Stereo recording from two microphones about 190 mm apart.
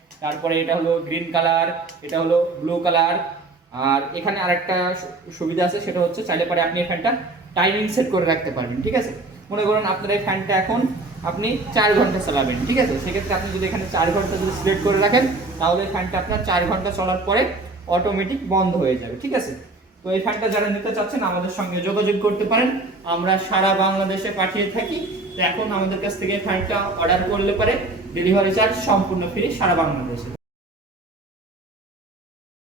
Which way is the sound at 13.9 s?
20° right (ahead or behind).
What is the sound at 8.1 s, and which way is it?
Speech, 20° right (ahead or behind).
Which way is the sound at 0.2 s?
20° right (ahead or behind).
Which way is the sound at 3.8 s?
20° right (ahead or behind).